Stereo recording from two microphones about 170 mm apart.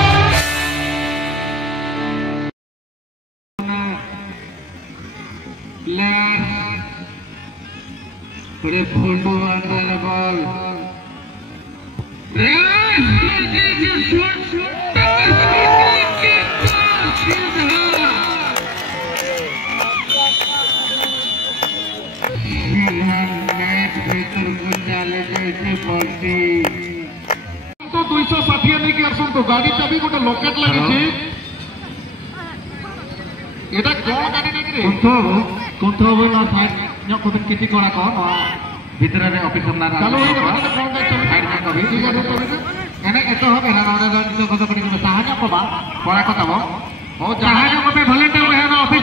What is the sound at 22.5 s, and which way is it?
Music, 60° right (ahead or behind).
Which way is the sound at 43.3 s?
45° right (ahead or behind).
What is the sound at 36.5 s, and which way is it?
A man's voice, 40° right (ahead or behind).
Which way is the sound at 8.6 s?
50° right (ahead or behind).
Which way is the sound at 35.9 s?
30° right (ahead or behind).